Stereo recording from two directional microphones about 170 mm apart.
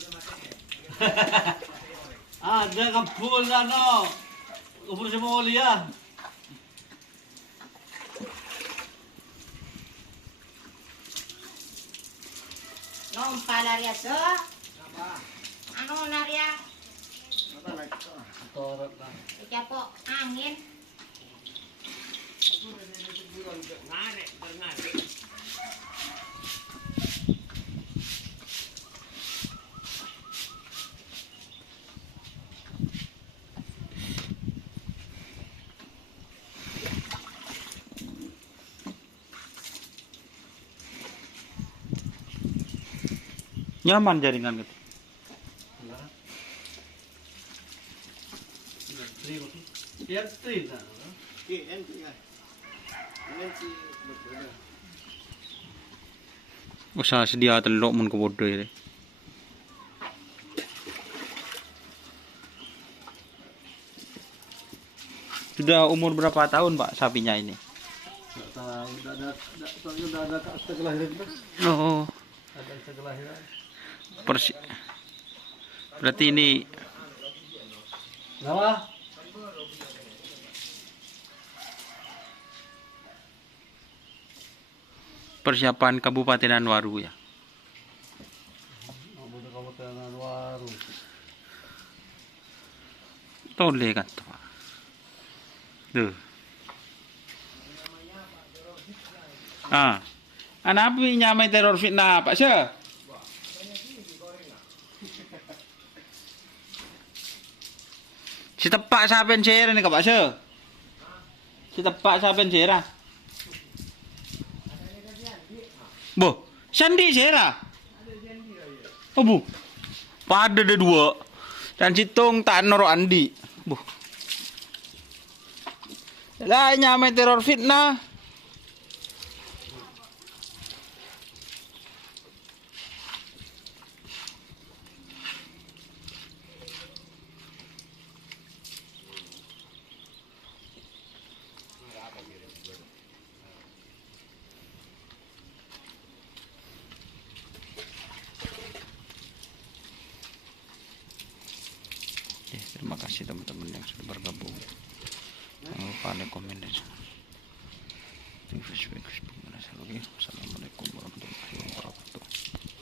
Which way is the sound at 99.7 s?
25° left (ahead or behind).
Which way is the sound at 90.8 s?
30° left (ahead or behind).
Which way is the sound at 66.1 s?
Centre (ahead or behind).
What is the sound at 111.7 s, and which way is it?
A man's voice, 35° left (ahead or behind).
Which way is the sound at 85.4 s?
5° left (ahead or behind).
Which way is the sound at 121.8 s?
10° left (ahead or behind).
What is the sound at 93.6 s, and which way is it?
Speech, 15° left (ahead or behind).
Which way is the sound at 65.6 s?
10° left (ahead or behind).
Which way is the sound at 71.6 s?
5° right (ahead or behind).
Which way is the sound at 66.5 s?
20° left (ahead or behind).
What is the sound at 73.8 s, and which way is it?
Speech, 5° left (ahead or behind).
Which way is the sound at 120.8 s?
35° left (ahead or behind).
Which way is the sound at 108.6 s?
20° left (ahead or behind).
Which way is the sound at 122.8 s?
25° left (ahead or behind).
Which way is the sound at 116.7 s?
40° left (ahead or behind).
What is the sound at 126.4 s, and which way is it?
Speech, 20° left (ahead or behind).